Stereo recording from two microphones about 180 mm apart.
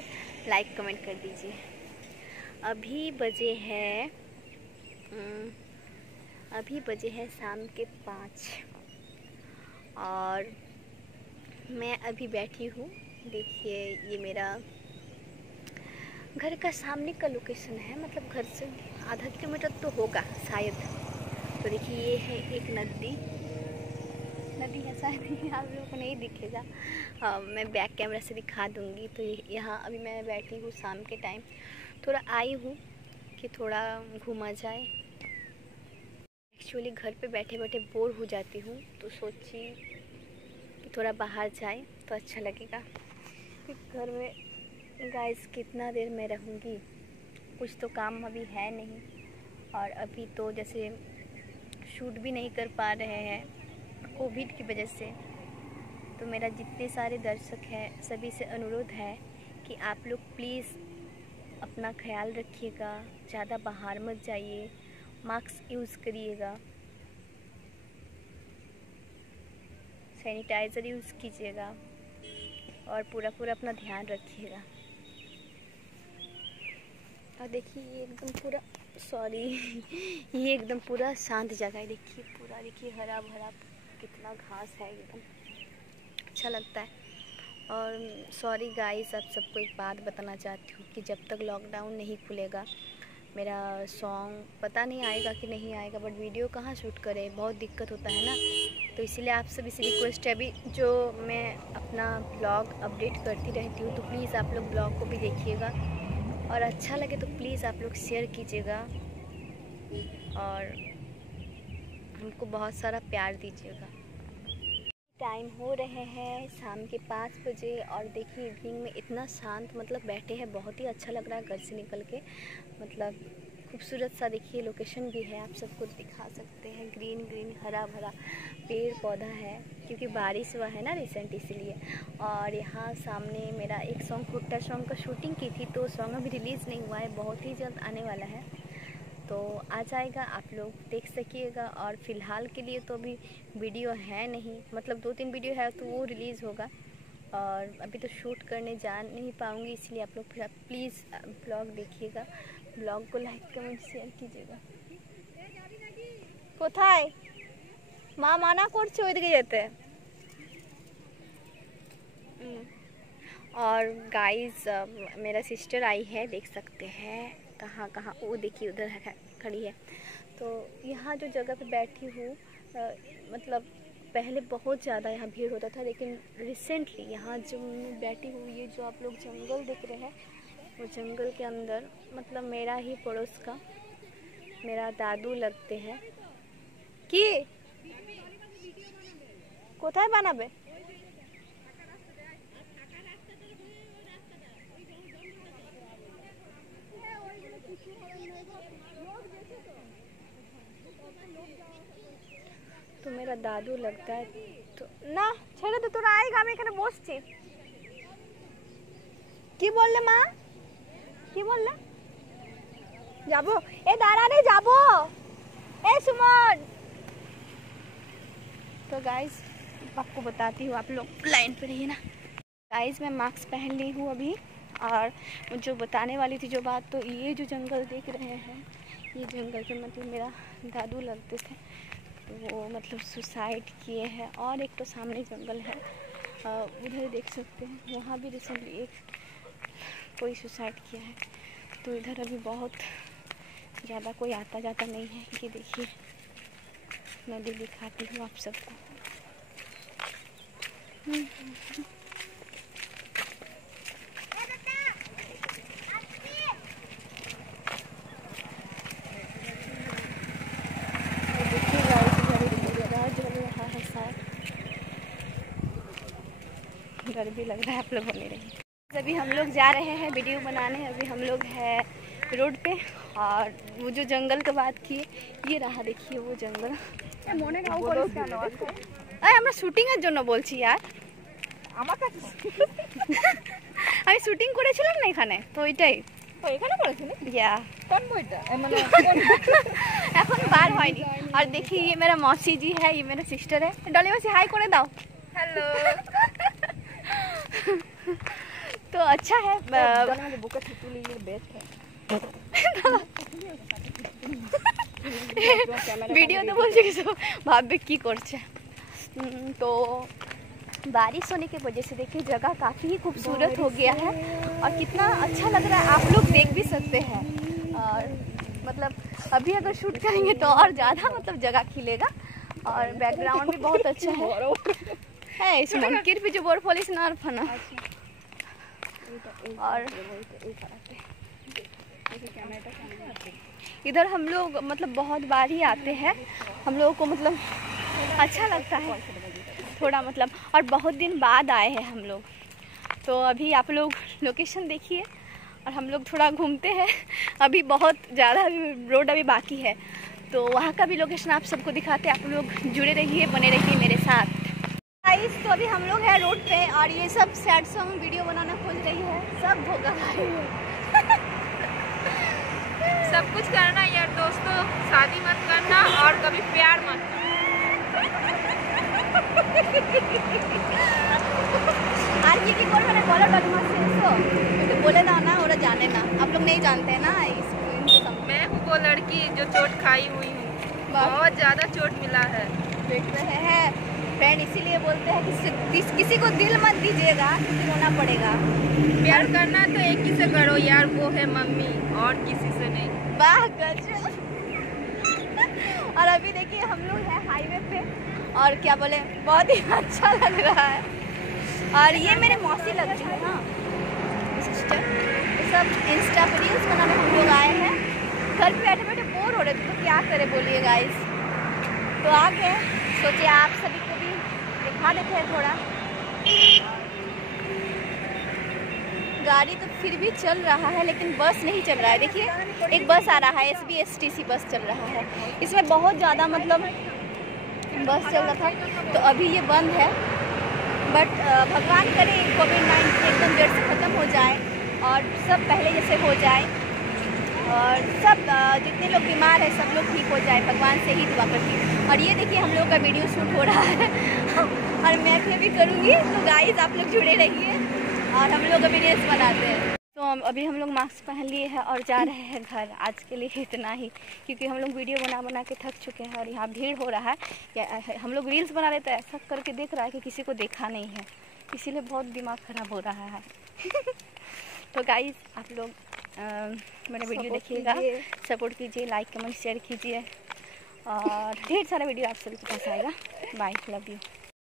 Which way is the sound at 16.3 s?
Centre (ahead or behind).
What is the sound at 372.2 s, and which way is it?
Speech, 20° right (ahead or behind).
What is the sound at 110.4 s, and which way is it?
Speech, 10° right (ahead or behind).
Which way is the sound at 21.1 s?
10° left (ahead or behind).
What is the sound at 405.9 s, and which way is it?
A woman's voice, 15° right (ahead or behind).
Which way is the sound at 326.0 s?
10° right (ahead or behind).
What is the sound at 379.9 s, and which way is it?
Vehicle, 15° left (ahead or behind).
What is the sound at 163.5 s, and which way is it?
A woman's voice, 5° right (ahead or behind).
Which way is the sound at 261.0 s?
60° left (ahead or behind).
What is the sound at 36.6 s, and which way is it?
Speech, 5° right (ahead or behind).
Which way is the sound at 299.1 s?
5° right (ahead or behind).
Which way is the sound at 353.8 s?
10° right (ahead or behind).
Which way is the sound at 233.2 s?
10° right (ahead or behind).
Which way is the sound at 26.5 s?
15° right (ahead or behind).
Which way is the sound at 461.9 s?
20° right (ahead or behind).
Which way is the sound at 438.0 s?
10° right (ahead or behind).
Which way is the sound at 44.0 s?
15° right (ahead or behind).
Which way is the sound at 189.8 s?
25° right (ahead or behind).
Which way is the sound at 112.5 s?
5° right (ahead or behind).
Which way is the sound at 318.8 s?
15° right (ahead or behind).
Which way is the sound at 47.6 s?
5° right (ahead or behind).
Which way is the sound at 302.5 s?
5° right (ahead or behind).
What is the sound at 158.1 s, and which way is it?
Speech, 25° right (ahead or behind).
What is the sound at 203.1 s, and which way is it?
Speech, 10° right (ahead or behind).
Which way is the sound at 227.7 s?
20° right (ahead or behind).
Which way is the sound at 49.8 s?
5° right (ahead or behind).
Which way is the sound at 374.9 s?
20° right (ahead or behind).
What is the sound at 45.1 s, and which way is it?
Speech, 5° right (ahead or behind).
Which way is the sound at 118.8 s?
10° right (ahead or behind).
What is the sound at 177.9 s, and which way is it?
Speech, 30° right (ahead or behind).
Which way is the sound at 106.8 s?
10° right (ahead or behind).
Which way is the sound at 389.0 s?
20° left (ahead or behind).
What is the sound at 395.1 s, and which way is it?
Vehicle, 20° right (ahead or behind).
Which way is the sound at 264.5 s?
65° left (ahead or behind).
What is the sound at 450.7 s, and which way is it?
Speech, 5° right (ahead or behind).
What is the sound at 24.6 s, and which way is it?
A woman's voice, 25° right (ahead or behind).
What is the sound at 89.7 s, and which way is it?
Speech, 10° right (ahead or behind).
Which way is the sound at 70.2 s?
Centre (ahead or behind).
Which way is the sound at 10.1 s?
5° right (ahead or behind).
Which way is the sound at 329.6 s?
10° right (ahead or behind).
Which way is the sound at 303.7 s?
45° left (ahead or behind).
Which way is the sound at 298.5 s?
Centre (ahead or behind).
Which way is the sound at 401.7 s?
10° right (ahead or behind).